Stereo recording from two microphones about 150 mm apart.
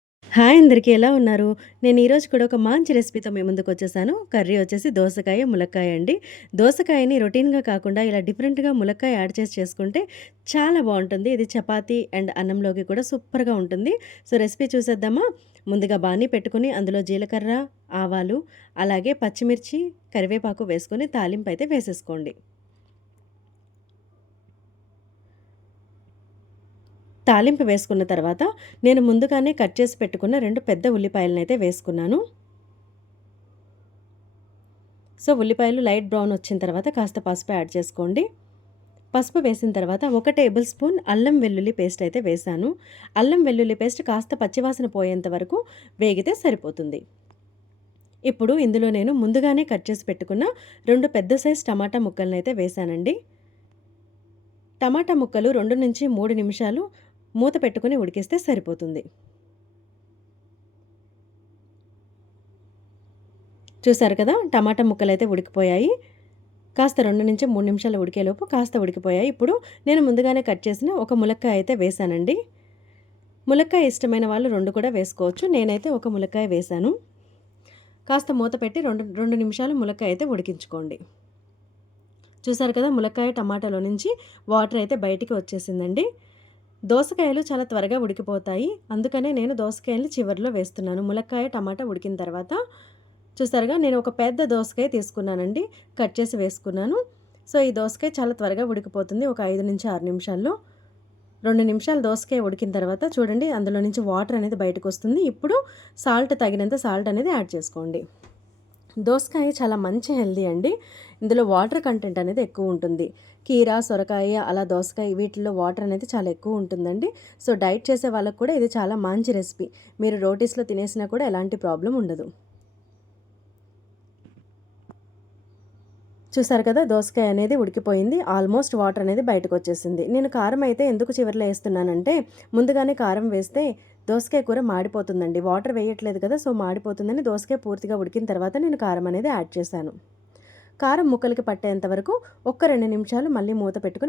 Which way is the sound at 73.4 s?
45° left (ahead or behind).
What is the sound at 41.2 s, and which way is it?
A woman's voice, 45° left (ahead or behind).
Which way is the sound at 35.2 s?
35° left (ahead or behind).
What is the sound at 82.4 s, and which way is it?
Speech, 30° left (ahead or behind).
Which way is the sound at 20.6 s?
55° left (ahead or behind).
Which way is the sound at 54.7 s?
45° left (ahead or behind).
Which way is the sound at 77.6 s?
35° left (ahead or behind).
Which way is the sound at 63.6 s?
40° left (ahead or behind).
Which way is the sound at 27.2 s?
50° left (ahead or behind).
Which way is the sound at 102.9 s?
25° left (ahead or behind).